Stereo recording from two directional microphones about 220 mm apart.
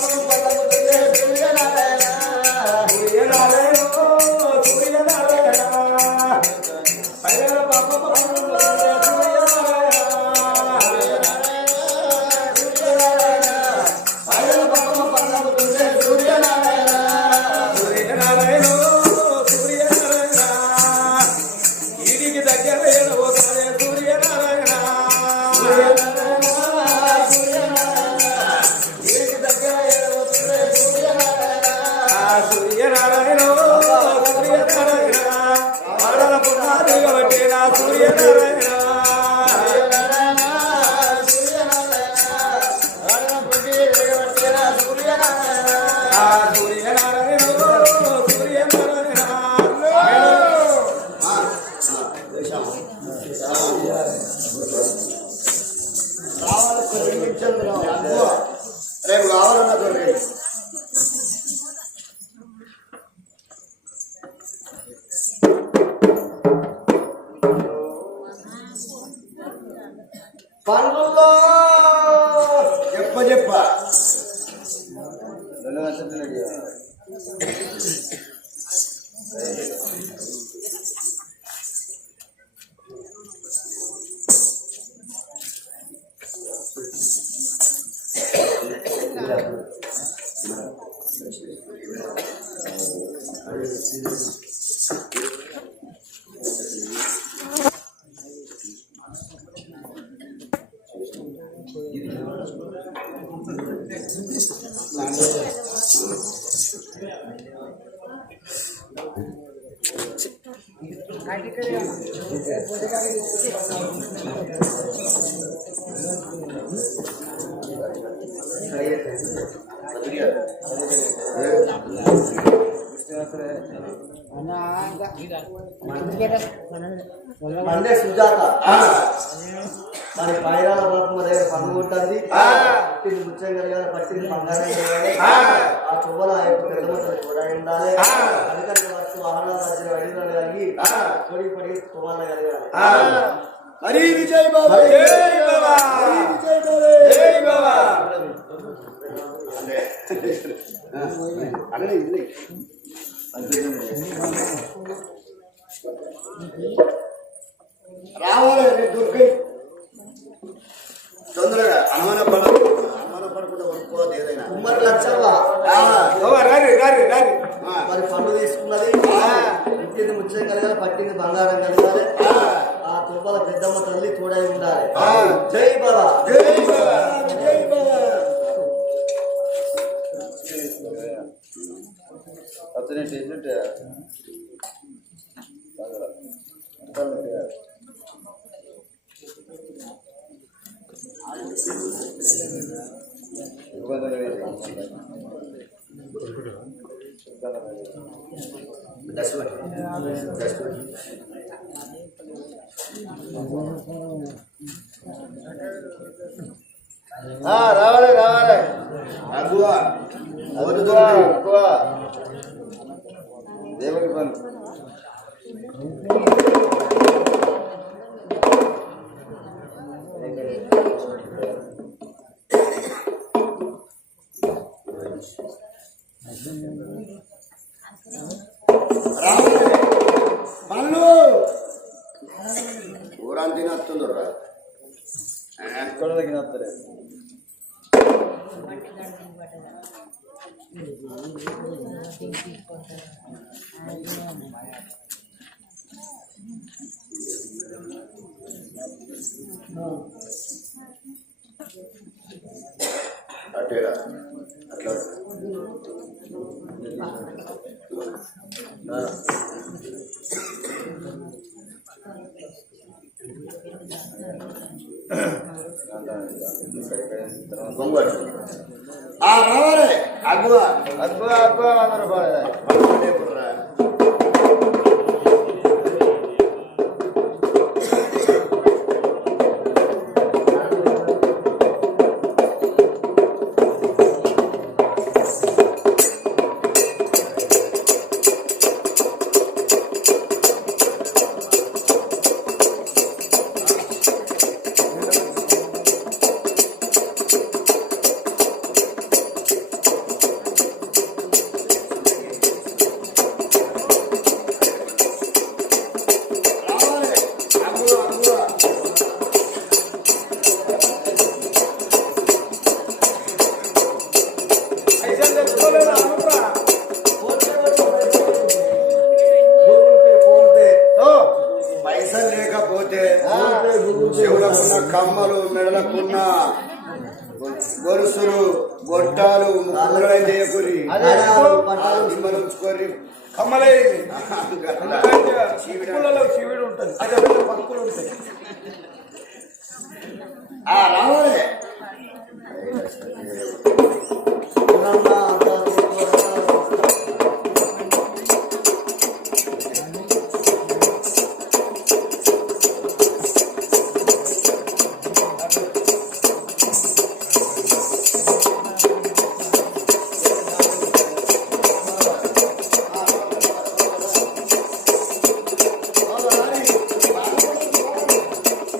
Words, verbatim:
రేపు కావాలన్నా దొరికే పండ్లలో చెప్ప చెప్ప మండే సుజాత మరి పైరాల మా దగ్గర పన్ను ఉంటుంది ముచ్చం కలిగాలి పట్టింది బంగారం ఆ చువ్వల చూడాలి ఉండాలి అందుకని వచ్చి వాహనాల మధ్య వెళ్ళినాడు కలిగి పొడి పడి తువ్వాల కలిగాలి హరి విజయ్ బాబా జై బాబా విజయ్ బాబా జై బాబా అరే ఇది రావాలి దుర్గై తొందరగా అనుమాన పడ అనుమాన పడకుండా కొనుక్కోవాలి ఏదైనా ఉమ్మడి లక్షల్లా రారి రారి రారి మరి పండు తీసుకున్నది ఇంటిది ముచ్చం కలగాలి పట్టింది బంగారం కలగాలి ఆ తువ్వల పెద్దమ్మ తల్లి తోడై ఉండాలి జై బాబా జై బాబా జై బాబా అతనే చేసినట్టే हाँ रावले रावले अगुआ अगुआ अगुआ देवकी बन बालू ऊरान दिन हत्तुंदुर्रा एक्कड़ दग्गिन हत्तरे अटेरा अट्ला ना आ रावरे अगुआ अगुआ अगुआ अंदर बाळे बड़े पुर्रा కమ్మలు మెడలకున్న గొలుసులు గొట్టాలు ముగ్గురులై చేయకూరి ఉంచుకోరి కమ్మలై శివుడు ఉంటుంది అదే పక్కులు ఉంటాయి ఆ రావలే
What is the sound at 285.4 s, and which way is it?
Music, 5° right (ahead or behind).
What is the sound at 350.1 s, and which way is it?
Music, centre (ahead or behind).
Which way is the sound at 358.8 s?
Centre (ahead or behind).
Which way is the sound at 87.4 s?
10° right (ahead or behind).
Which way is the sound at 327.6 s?
10° right (ahead or behind).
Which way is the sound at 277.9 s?
15° right (ahead or behind).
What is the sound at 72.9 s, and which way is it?
Music, 10° right (ahead or behind).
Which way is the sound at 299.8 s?
Centre (ahead or behind).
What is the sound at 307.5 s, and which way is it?
Music, centre (ahead or behind).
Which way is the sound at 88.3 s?
45° left (ahead or behind).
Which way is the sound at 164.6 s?
20° right (ahead or behind).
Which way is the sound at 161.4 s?
15° right (ahead or behind).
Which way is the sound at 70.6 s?
20° right (ahead or behind).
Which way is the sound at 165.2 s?
10° right (ahead or behind).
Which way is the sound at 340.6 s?
10° right (ahead or behind).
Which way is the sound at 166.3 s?
Centre (ahead or behind).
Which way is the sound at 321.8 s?
10° right (ahead or behind).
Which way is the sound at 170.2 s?
20° right (ahead or behind).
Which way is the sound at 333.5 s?
Centre (ahead or behind).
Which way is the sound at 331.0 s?
20° right (ahead or behind).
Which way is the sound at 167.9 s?
20° right (ahead or behind).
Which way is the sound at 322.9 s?
5° right (ahead or behind).